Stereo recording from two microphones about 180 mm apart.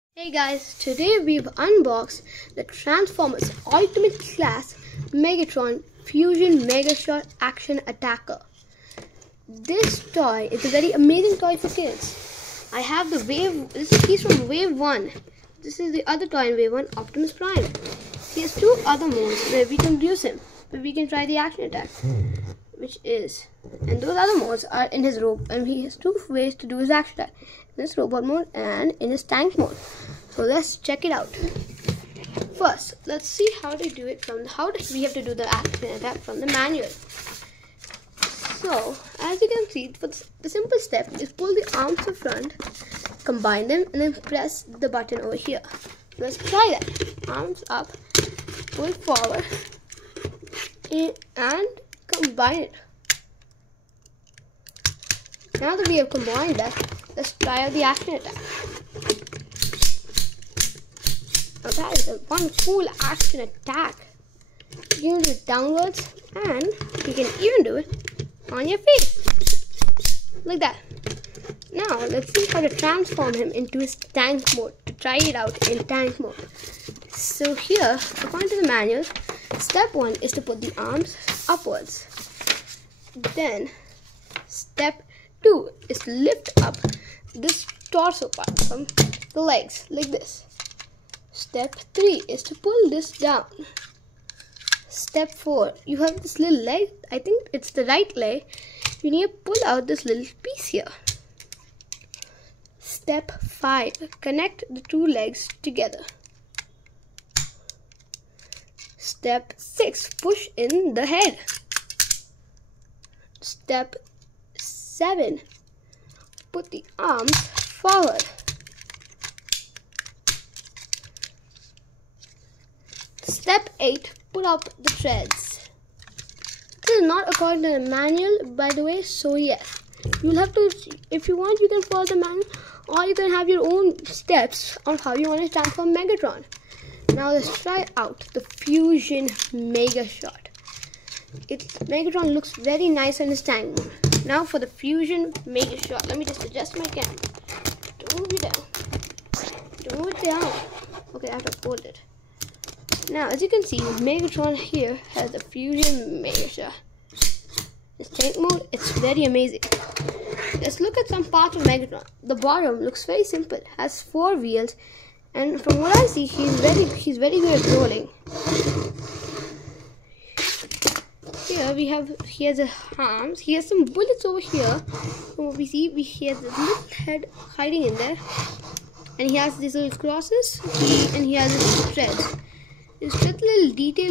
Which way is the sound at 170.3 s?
20° left (ahead or behind).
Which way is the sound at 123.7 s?
10° left (ahead or behind).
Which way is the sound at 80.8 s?
5° right (ahead or behind).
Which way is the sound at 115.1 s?
20° right (ahead or behind).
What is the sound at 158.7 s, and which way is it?
Speech, 35° left (ahead or behind).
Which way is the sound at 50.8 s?
5° right (ahead or behind).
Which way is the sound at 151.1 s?
20° left (ahead or behind).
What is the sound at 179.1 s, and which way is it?
Speech, 45° left (ahead or behind).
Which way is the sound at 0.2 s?
Centre (ahead or behind).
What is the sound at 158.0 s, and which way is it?
A child's voice, 20° left (ahead or behind).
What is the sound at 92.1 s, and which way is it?
Speech, 25° right (ahead or behind).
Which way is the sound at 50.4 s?
5° left (ahead or behind).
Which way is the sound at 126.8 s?
5° right (ahead or behind).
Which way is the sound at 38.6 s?
10° left (ahead or behind).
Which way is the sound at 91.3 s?
25° right (ahead or behind).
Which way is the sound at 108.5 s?
15° right (ahead or behind).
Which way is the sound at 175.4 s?
45° left (ahead or behind).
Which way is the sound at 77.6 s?
5° left (ahead or behind).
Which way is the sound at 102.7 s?
20° right (ahead or behind).